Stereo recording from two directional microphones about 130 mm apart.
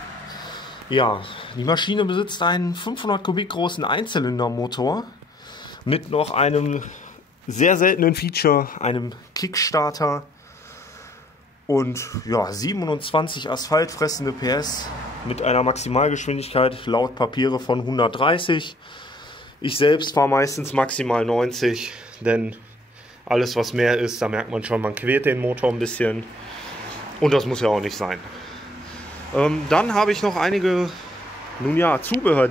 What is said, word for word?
Ja, die Maschine besitzt einen fünfhundert Kubik großen Einzylindermotor mit noch einem sehr seltenen Feature, einem Kickstarter und ja, siebenundzwanzig asphaltfressende P S mit einer Maximalgeschwindigkeit laut Papiere von hundertdreißig. Ich selbst fahre meistens maximal neunzig, denn alles was mehr ist, da merkt man schon, man quält den Motor ein bisschen und das muss ja auch nicht sein. Ähm, dann habe ich noch einige, nun ja, Zubehör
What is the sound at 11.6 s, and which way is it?
Speech, 20° left (ahead or behind).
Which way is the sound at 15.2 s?
55° left (ahead or behind).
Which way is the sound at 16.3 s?
55° left (ahead or behind).